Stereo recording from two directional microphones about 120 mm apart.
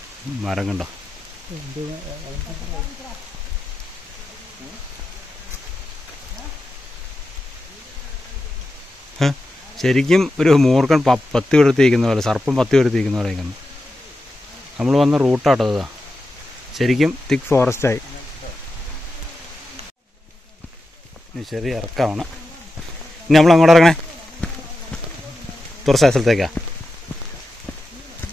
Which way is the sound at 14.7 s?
5° right (ahead or behind).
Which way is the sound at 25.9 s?
Centre (ahead or behind).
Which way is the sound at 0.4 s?
5° right (ahead or behind).